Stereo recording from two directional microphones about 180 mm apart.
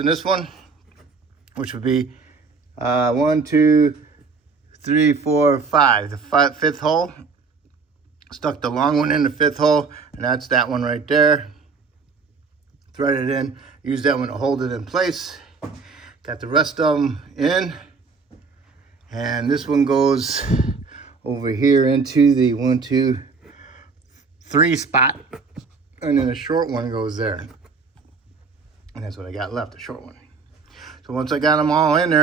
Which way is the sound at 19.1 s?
Centre (ahead or behind).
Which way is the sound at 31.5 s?
20° right (ahead or behind).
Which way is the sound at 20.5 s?
45° left (ahead or behind).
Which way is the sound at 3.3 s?
20° right (ahead or behind).